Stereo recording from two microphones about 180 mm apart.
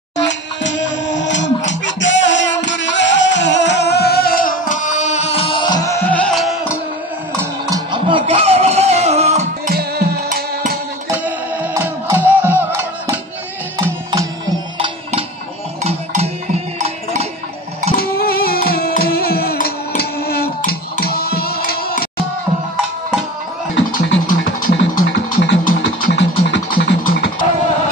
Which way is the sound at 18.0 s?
55° left (ahead or behind).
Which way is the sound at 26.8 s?
70° left (ahead or behind).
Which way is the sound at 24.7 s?
75° left (ahead or behind).